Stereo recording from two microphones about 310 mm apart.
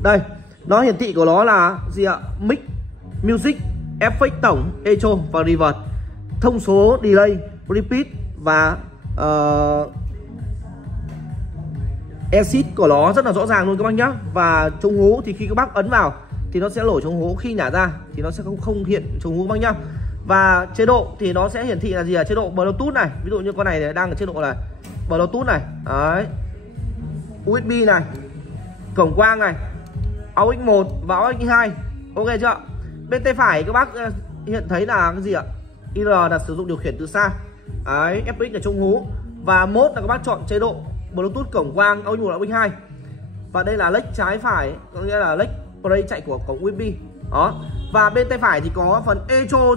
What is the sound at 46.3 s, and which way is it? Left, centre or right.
Speech, left.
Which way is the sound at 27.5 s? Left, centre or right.
Centre.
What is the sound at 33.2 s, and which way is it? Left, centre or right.
A man's voice, centre.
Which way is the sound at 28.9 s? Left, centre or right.
Centre.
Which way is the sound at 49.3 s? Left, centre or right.
Left.